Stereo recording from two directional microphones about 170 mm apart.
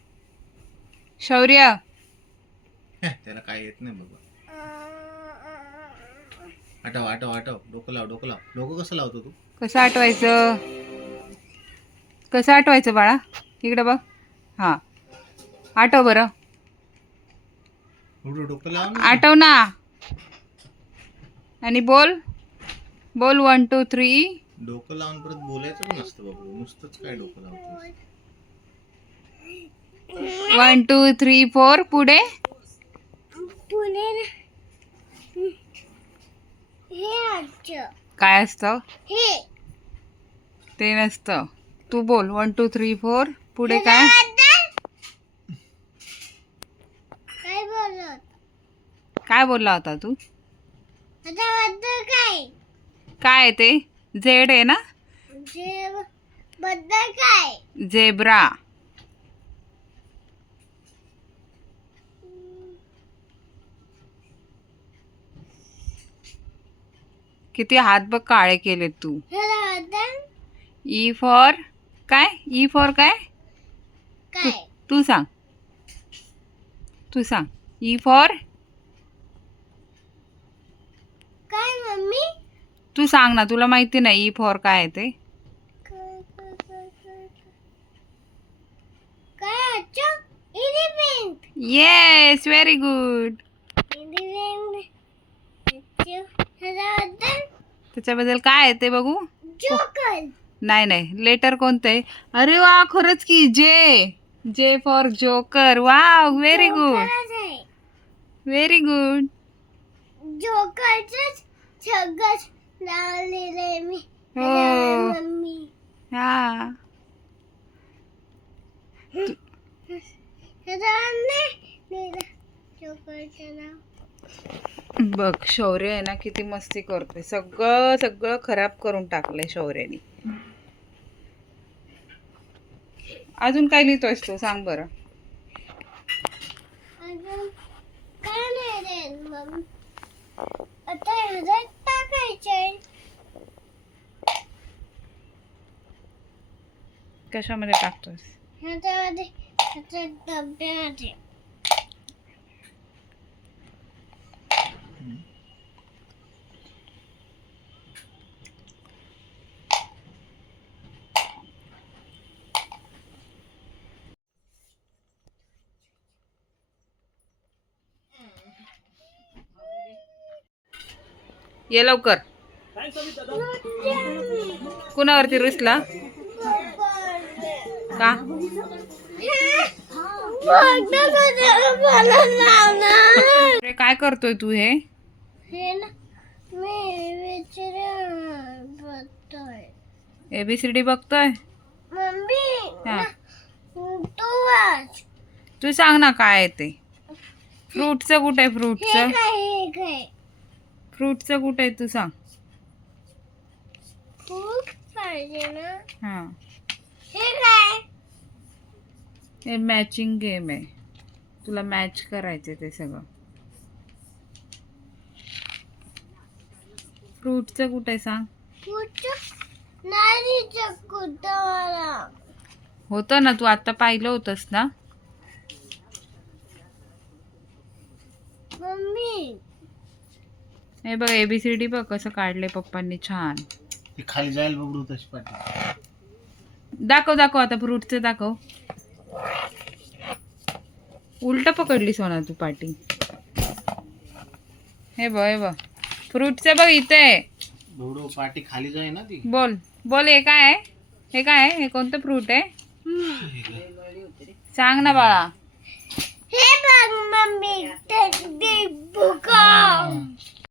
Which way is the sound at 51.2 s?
10° right (ahead or behind).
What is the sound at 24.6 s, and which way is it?
Speech, 90° right.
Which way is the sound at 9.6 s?
Centre (ahead or behind).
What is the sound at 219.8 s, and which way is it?
Child singing, 20° right (ahead or behind).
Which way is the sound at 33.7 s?
10° right (ahead or behind).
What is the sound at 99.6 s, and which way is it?
Child singing, 10° right (ahead or behind).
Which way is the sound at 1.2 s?
Centre (ahead or behind).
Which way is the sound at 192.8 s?
5° left (ahead or behind).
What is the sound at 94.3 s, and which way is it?
Child singing, 5° right (ahead or behind).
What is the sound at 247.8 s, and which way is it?
Speech, 30° right (ahead or behind).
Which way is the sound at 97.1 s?
5° right (ahead or behind).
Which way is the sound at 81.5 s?
15° right (ahead or behind).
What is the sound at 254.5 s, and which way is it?
A woman's voice, 10° left (ahead or behind).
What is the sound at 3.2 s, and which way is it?
Speech, 75° right (ahead or behind).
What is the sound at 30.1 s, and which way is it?
Speech, 20° right (ahead or behind).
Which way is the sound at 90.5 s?
20° right (ahead or behind).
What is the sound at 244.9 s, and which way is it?
Speech, centre (ahead or behind).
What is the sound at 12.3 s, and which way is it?
Speech, centre (ahead or behind).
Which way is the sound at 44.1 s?
20° right (ahead or behind).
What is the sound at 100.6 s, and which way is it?
Speech, centre (ahead or behind).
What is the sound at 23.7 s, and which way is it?
Speech, centre (ahead or behind).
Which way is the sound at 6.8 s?
75° right (ahead or behind).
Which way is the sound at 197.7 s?
5° left (ahead or behind).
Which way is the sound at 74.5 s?
5° right (ahead or behind).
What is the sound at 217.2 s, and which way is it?
Speech, 15° left (ahead or behind).